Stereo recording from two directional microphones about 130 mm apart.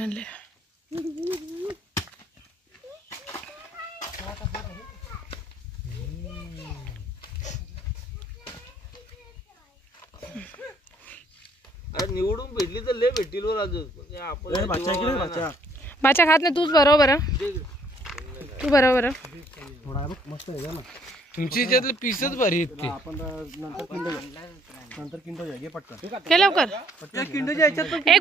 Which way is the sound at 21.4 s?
90° left.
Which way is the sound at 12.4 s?
30° left (ahead or behind).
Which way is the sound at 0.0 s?
10° left (ahead or behind).